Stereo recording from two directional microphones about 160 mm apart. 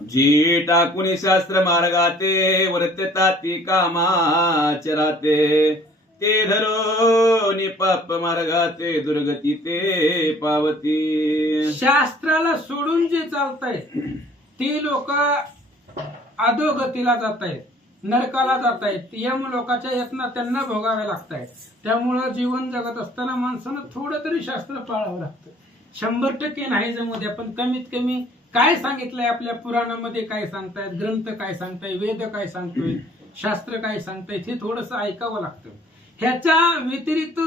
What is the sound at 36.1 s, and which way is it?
Speech, 10° right (ahead or behind).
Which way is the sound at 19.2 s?
10° right (ahead or behind).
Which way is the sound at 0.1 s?
20° left (ahead or behind).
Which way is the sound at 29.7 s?
10° right (ahead or behind).